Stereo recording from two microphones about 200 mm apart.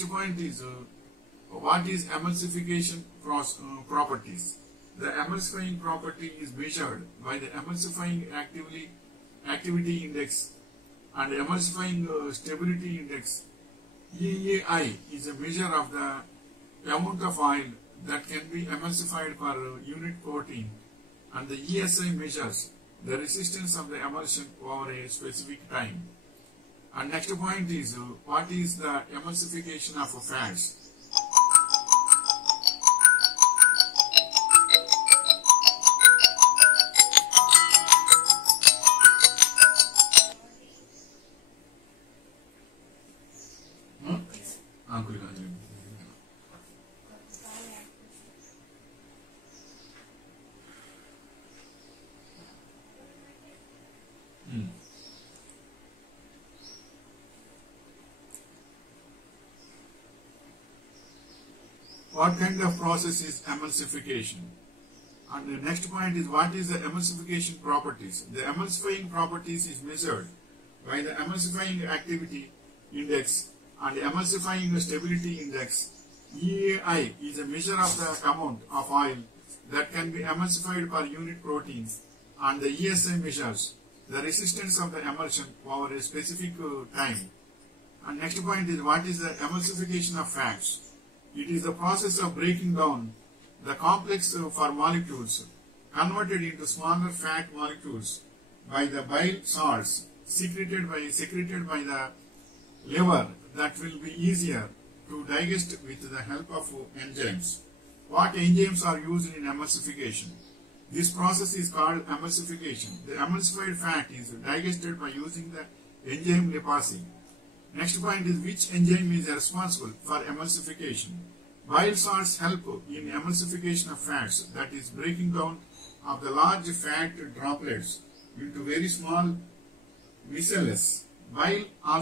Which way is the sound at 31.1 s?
45° left (ahead or behind).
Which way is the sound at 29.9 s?
10° right (ahead or behind).